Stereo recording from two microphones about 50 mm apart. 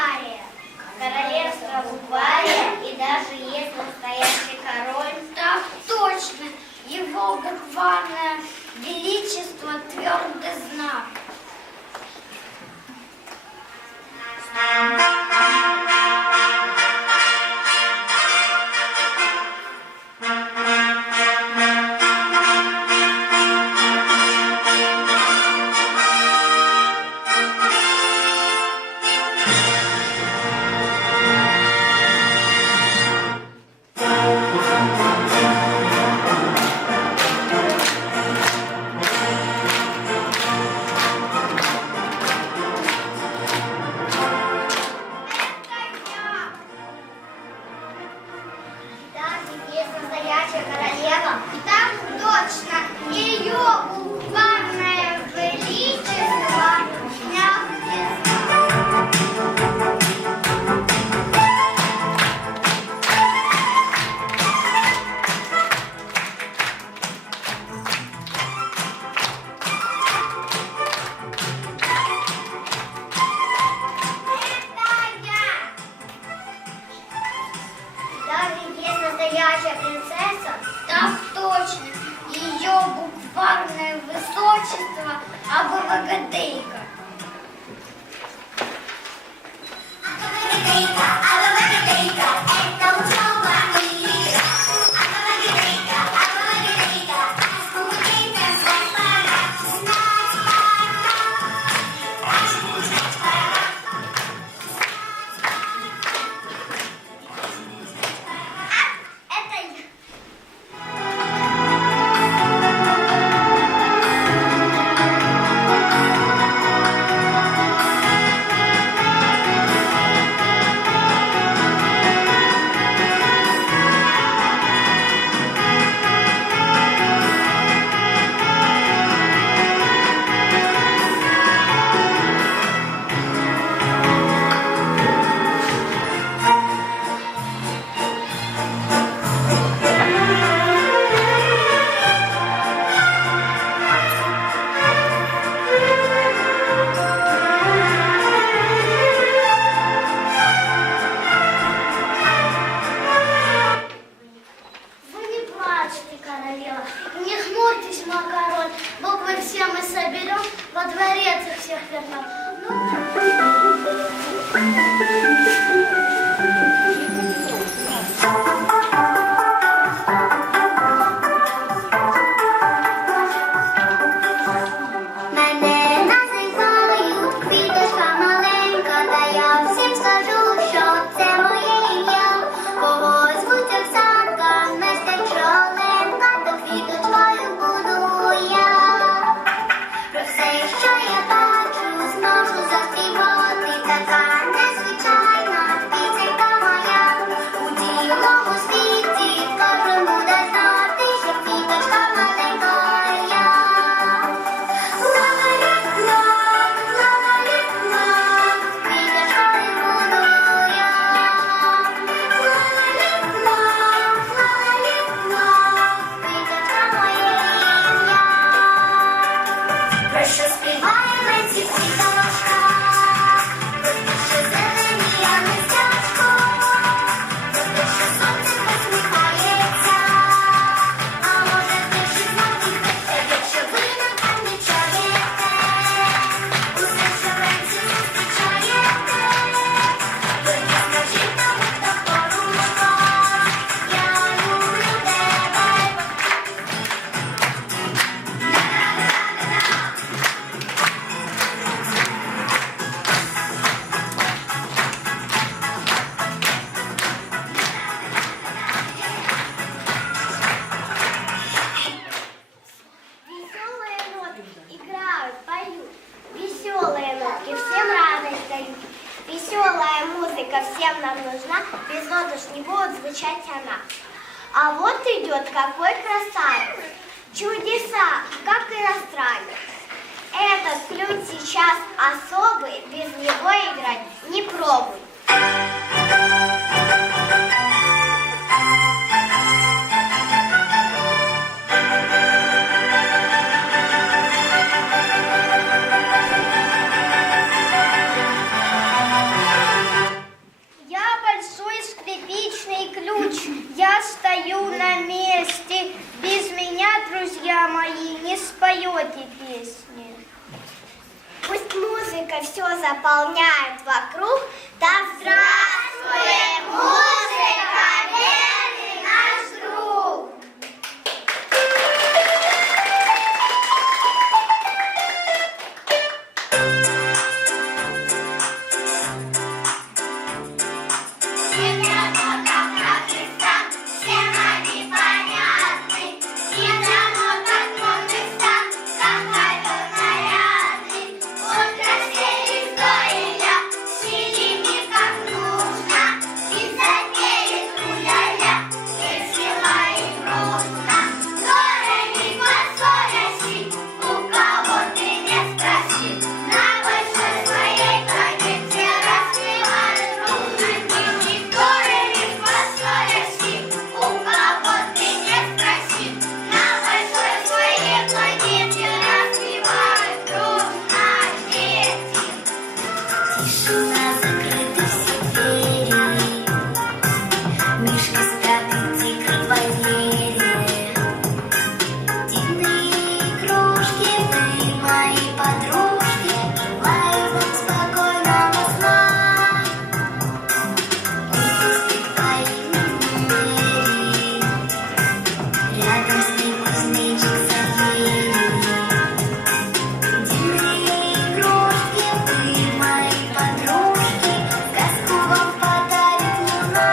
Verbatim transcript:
Королевство буквария, и даже есть настоящий король. Так точно, его буквальное величество твердый знак. Настоящая принцесса? Так точно. Ее буквальное высочество Абвагадейка. Абвагадейка, Абвагадейка, это учеба мира. Абвагадейка, Абвагадейка, Абвагадейка, знать пора, знать пора. Аж знать пора. Не хмурьтесь, мой король, буквы все мы соберем, во дворец их всех вернем. Мене називають квіточка маленька, та я всім скажу, що це моє ім'я. Кого звуть Оксанка, Настя Чоленка, то квіточкою буду я. Про все, що я бачу, зможу заспівати, така незвичайна пісенька моя. У цілому світі кожен буде знати, що квіточка маленька я. Ла-ла-ла-ла, ла-ла-ла-ла, квіточкою буду я. Ла-ла-ла-ла, ла-ла-ла-ла. Всем нам нужна, без нот не будет звучать она. А вот идет какой красавец, чудеса, как иностранец. Этот флют сейчас особый, без него играть не пробуй. Я стою на месте, без меня, друзья мои, не споете песни. Пусть музыка все заполняет вокруг, да здравствует музыка, верный наш друг!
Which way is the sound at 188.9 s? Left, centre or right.
Left.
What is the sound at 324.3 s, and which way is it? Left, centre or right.
Music, left.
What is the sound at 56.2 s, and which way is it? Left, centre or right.
Music, left.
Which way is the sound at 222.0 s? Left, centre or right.
Left.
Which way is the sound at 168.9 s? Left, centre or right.
Left.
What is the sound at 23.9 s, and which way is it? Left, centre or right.
Music, left.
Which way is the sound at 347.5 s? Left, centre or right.
Left.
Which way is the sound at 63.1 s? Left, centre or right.
Centre.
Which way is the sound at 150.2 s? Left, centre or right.
Left.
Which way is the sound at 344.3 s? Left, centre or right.
Centre.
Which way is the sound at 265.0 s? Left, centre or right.
Right.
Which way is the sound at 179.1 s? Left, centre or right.
Left.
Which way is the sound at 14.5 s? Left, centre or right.
Left.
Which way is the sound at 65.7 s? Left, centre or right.
Centre.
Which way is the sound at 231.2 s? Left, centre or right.
Left.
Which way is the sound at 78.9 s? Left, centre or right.
Left.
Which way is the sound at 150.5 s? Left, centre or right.
Left.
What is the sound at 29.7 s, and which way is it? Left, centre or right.
Music, left.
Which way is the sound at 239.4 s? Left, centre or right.
Left.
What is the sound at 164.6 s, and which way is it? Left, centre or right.
Ice cream truck, left.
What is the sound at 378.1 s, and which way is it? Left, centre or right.
Music, left.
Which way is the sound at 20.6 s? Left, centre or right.
Left.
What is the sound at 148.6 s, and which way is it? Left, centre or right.
Music, left.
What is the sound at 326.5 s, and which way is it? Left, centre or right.
Music, left.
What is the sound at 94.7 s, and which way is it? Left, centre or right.
Music, left.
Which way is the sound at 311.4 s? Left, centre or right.
Centre.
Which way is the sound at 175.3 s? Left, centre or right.
Left.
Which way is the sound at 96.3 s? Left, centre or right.
Left.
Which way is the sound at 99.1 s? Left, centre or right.
Left.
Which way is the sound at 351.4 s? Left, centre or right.
Left.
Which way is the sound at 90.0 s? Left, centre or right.
Left.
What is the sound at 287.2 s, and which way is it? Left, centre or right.
Music, left.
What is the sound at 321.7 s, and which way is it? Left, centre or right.
Music, left.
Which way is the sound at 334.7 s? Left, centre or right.
Centre.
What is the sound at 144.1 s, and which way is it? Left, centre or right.
Music, left.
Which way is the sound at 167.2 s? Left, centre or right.
Left.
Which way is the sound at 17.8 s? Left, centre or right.
Left.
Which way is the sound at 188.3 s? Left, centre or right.
Left.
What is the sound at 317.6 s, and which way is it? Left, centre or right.
Child singing, centre.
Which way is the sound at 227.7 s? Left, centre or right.
Left.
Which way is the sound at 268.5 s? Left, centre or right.
Centre.